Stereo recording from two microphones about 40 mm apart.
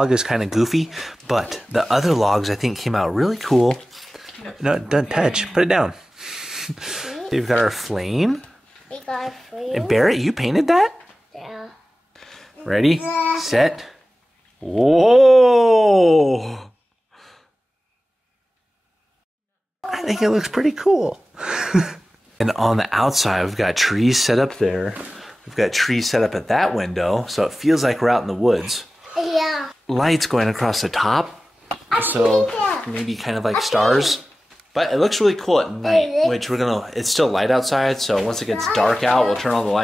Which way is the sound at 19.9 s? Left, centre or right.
Centre.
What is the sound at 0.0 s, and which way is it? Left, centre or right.
Speech, centre.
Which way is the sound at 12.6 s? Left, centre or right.
Centre.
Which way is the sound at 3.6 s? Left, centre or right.
Centre.